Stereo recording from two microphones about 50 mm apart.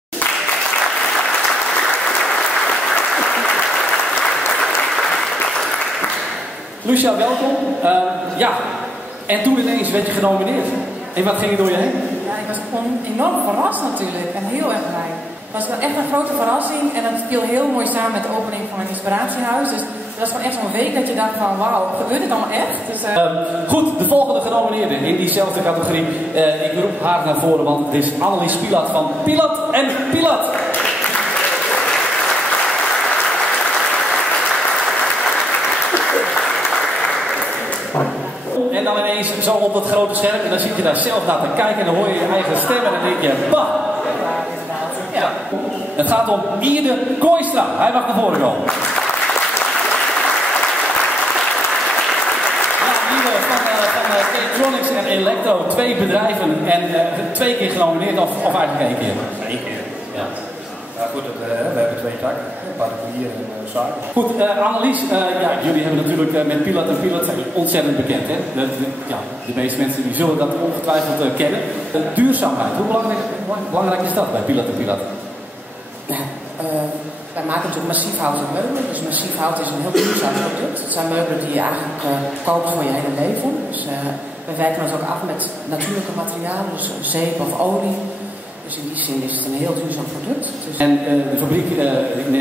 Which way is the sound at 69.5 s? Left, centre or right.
Right.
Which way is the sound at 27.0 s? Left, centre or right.
Right.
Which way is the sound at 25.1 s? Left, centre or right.
Right.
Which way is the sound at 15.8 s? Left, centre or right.
Right.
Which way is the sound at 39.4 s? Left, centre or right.
Right.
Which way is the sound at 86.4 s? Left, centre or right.
Right.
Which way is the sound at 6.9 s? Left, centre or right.
Right.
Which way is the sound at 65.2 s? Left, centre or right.
Centre.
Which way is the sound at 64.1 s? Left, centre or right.
Right.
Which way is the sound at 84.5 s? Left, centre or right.
Right.